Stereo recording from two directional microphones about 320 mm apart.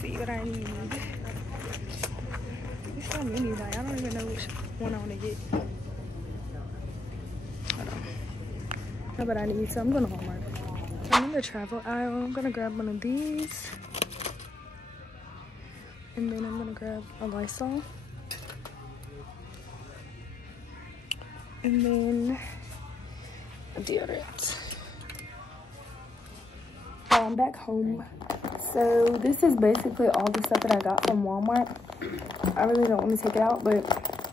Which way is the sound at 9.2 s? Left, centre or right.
Centre.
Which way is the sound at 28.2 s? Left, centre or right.
Centre.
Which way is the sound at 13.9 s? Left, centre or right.
Centre.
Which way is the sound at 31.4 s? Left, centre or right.
Centre.